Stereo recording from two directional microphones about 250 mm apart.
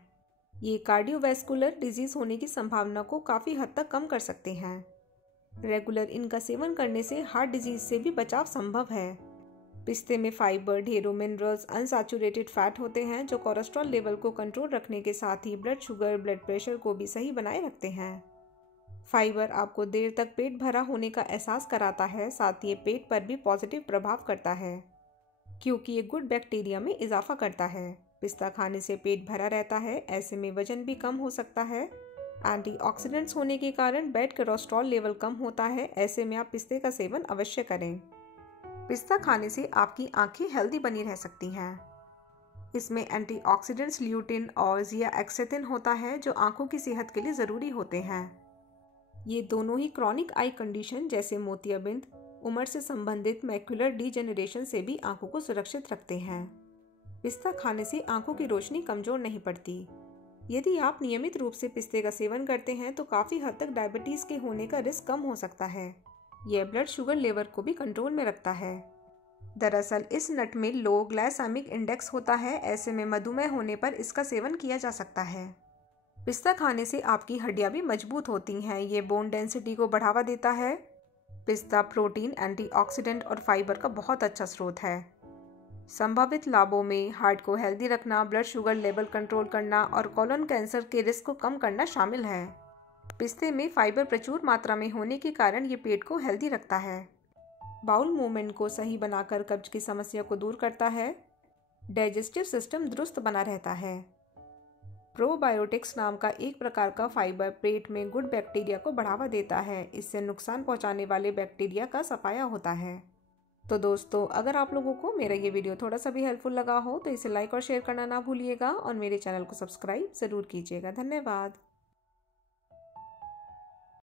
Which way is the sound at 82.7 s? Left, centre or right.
Centre.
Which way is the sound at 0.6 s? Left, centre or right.
Centre.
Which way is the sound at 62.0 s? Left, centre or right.
Centre.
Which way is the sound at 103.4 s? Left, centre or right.
Centre.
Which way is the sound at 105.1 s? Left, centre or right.
Centre.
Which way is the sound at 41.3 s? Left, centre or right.
Centre.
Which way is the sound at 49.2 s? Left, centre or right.
Centre.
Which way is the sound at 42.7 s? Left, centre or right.
Centre.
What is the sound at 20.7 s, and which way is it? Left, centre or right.
A woman's voice, centre.